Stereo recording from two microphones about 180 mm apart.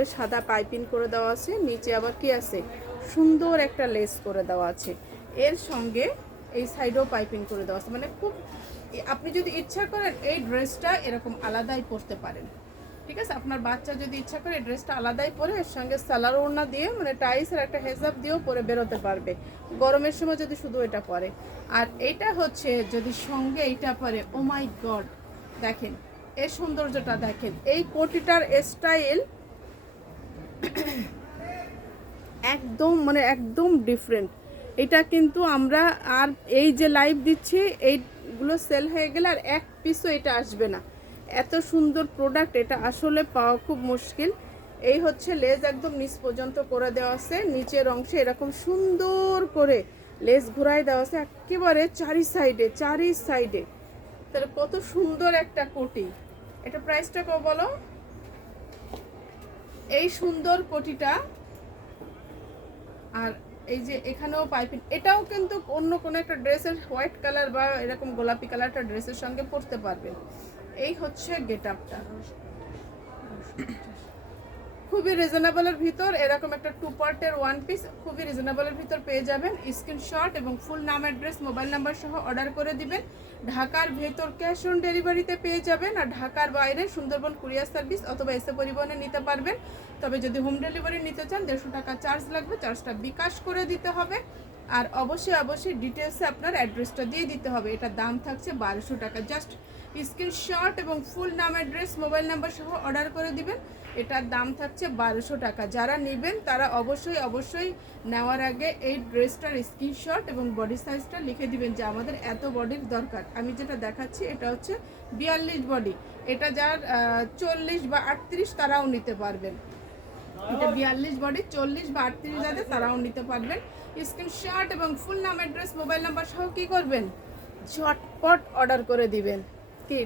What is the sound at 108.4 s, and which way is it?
A woman's voice, 15° left (ahead or behind).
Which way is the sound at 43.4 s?
15° left (ahead or behind).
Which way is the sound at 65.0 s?
15° left (ahead or behind).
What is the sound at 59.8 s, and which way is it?
A woman's voice, 15° left (ahead or behind).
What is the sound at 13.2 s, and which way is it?
A woman's voice, 15° left (ahead or behind).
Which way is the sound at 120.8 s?
15° left (ahead or behind).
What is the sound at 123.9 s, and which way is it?
A woman's voice, 15° left (ahead or behind).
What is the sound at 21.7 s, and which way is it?
A woman's voice, 15° left (ahead or behind).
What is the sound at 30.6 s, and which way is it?
A woman's voice, 15° left (ahead or behind).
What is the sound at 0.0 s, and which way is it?
A woman's voice, 15° left (ahead or behind).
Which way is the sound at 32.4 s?
15° left (ahead or behind).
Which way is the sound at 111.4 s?
15° left (ahead or behind).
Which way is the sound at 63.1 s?
15° left (ahead or behind).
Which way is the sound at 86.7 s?
15° left (ahead or behind).